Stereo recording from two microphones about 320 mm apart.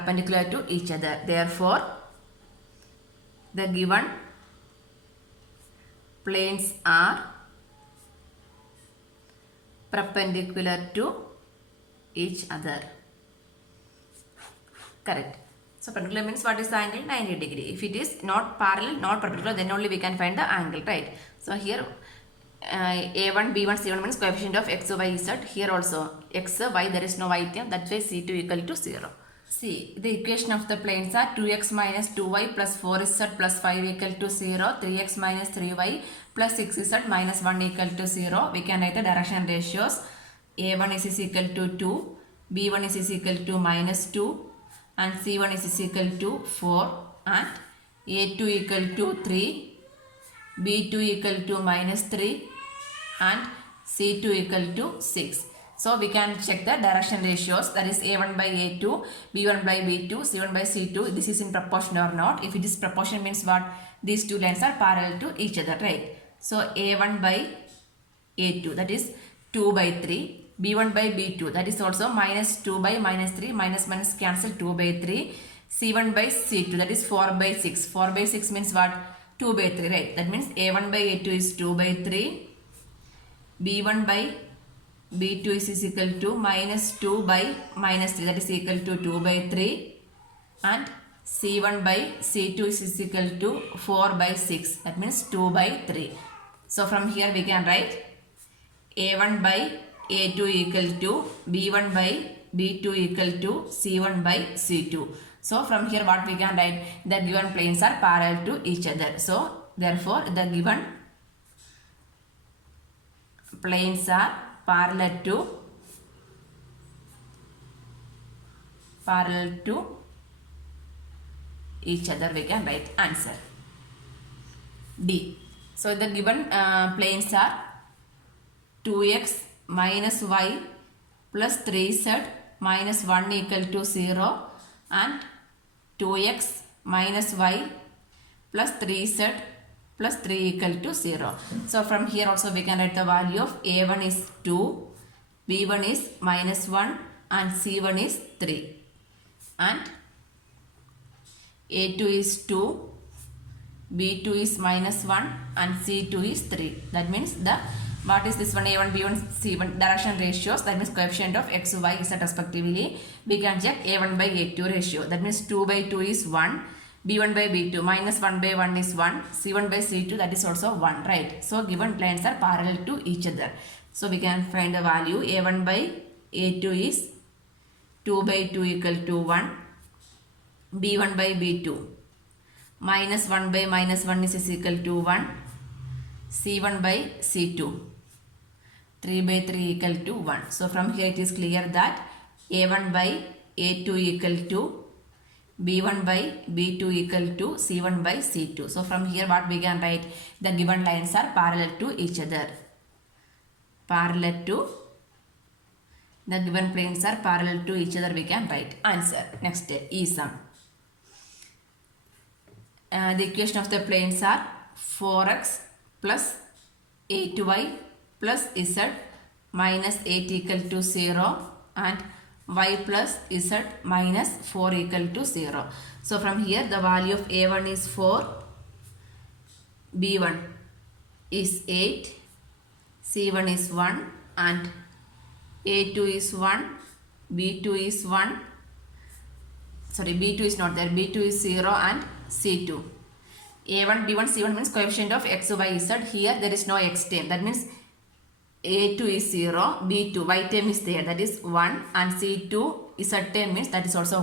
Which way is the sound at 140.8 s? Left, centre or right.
Centre.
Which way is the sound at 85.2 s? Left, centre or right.
Centre.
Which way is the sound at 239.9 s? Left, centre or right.
Centre.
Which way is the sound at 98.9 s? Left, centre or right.
Centre.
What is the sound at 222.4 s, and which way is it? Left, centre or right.
A woman's voice, centre.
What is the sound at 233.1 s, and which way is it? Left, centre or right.
A woman's voice, centre.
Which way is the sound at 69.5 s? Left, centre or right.
Centre.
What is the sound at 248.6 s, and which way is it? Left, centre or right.
A woman's voice, centre.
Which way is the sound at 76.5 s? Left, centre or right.
Centre.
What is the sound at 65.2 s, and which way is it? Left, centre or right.
Speech, centre.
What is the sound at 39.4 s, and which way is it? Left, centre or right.
A woman's voice, centre.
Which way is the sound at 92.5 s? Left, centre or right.
Centre.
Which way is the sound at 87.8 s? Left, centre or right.
Centre.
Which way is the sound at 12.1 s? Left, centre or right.
Centre.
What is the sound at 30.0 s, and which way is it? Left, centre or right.
A woman's voice, centre.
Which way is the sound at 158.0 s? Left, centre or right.
Centre.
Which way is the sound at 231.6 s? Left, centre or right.
Centre.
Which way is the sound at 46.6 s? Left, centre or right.
Right.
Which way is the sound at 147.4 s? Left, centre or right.
Centre.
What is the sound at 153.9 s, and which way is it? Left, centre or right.
A woman's voice, centre.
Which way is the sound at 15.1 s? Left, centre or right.
Centre.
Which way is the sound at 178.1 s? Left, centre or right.
Centre.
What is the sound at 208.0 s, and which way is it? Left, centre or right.
A woman's voice, centre.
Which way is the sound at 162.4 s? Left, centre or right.
Centre.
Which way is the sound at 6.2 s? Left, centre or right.
Centre.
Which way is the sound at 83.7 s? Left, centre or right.
Centre.